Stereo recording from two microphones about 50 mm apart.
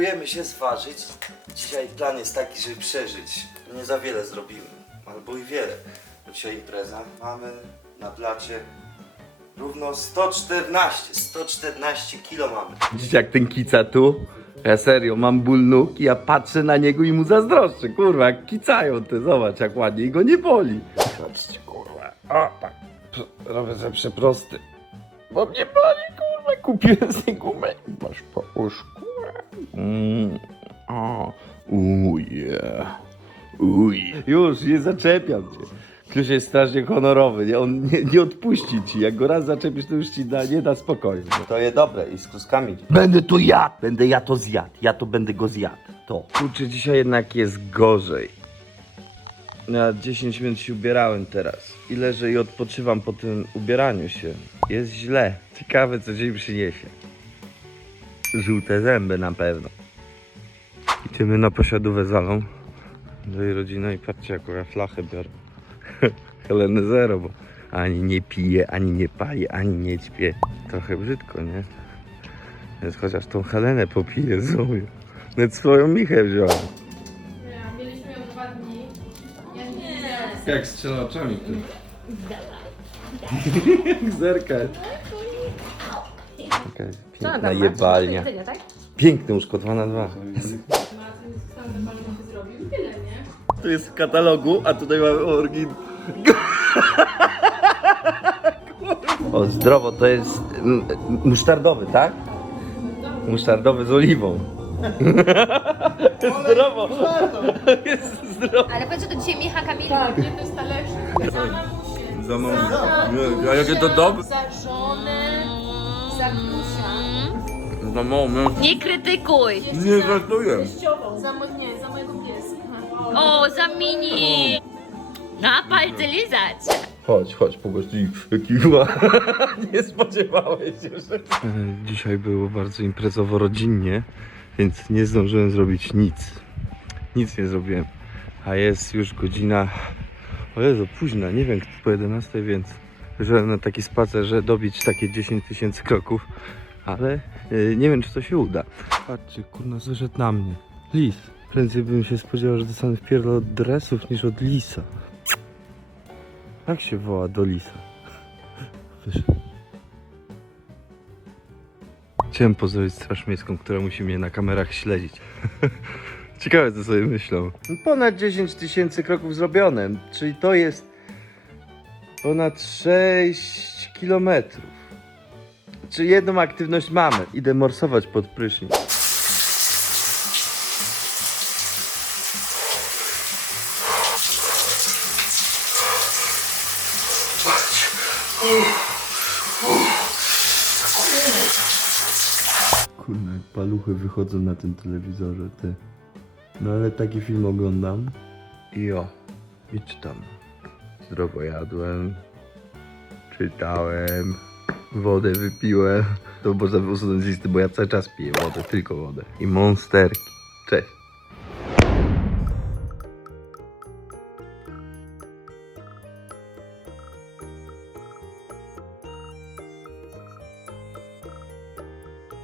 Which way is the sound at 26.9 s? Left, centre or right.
Right.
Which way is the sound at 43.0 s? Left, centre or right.
Right.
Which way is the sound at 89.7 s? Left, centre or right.
Right.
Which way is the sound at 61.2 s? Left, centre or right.
Left.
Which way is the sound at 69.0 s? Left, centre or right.
Left.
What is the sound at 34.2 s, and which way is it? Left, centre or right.
Speech, right.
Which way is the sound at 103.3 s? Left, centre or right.
Right.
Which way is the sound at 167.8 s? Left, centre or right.
Left.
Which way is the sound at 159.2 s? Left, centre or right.
Centre.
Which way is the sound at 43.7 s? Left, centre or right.
Right.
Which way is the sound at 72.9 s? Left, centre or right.
Left.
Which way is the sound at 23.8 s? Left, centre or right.
Right.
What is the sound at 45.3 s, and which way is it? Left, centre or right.
Speech, right.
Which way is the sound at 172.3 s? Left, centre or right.
Left.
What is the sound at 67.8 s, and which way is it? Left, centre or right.
Speech, left.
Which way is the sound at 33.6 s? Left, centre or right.
Right.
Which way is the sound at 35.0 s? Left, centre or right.
Right.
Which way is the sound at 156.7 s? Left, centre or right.
Right.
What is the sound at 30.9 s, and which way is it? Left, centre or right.
Music, centre.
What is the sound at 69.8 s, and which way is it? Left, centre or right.
Speech, left.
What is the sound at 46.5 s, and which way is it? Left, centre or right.
Speech, left.